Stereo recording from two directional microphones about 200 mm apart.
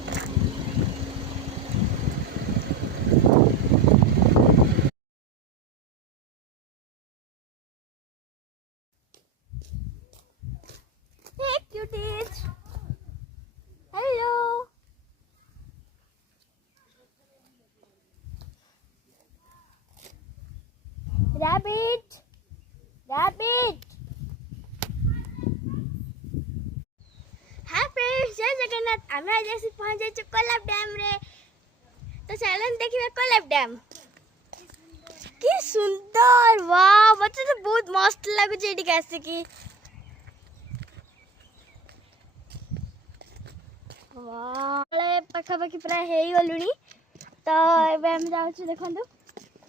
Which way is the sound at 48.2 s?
25° right (ahead or behind).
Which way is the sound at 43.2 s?
55° right (ahead or behind).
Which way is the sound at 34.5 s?
55° right (ahead or behind).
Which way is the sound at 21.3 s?
15° left (ahead or behind).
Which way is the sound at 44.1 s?
25° right (ahead or behind).